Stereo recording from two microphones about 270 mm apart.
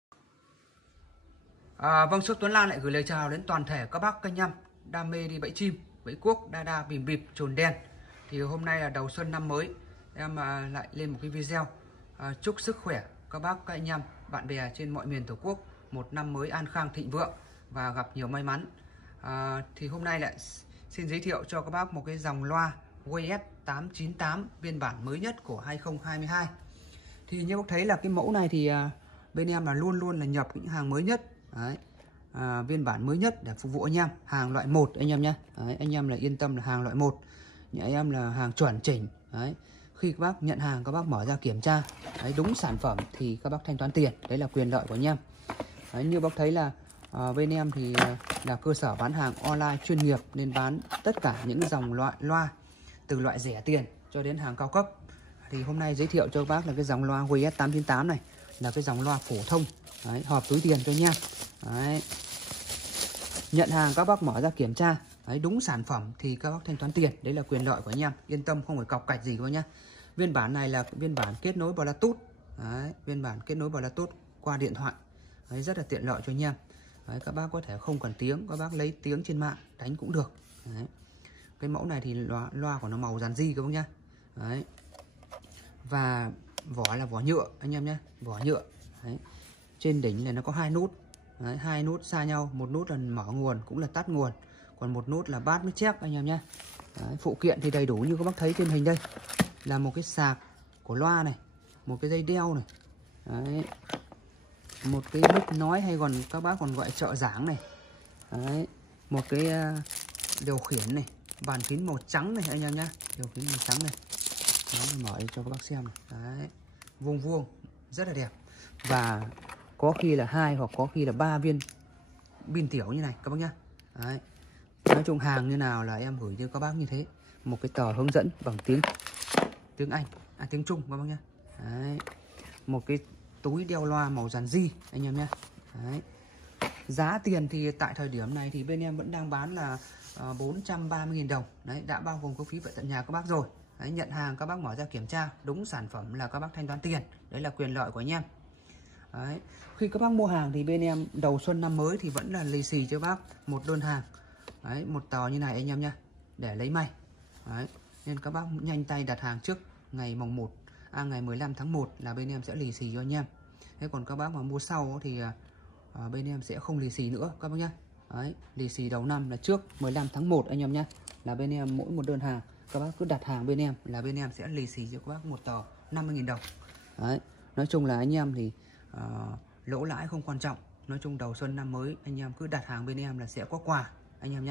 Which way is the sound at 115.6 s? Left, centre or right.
Centre.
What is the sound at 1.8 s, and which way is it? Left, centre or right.
Speech, centre.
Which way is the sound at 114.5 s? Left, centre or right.
Centre.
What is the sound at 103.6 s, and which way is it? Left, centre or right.
Speech, centre.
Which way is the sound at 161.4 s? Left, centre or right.
Centre.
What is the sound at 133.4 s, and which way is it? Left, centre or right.
Speech, centre.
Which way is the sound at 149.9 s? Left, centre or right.
Right.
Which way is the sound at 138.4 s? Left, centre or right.
Right.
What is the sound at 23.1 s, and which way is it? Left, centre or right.
Speech, centre.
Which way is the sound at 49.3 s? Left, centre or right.
Centre.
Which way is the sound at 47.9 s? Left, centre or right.
Centre.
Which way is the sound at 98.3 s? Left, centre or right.
Centre.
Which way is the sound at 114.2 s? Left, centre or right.
Right.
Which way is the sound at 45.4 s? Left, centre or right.
Centre.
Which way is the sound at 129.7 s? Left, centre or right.
Centre.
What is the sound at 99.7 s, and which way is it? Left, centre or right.
Speech, centre.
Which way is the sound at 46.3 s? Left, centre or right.
Centre.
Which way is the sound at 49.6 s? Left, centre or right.
Centre.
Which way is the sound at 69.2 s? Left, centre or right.
Centre.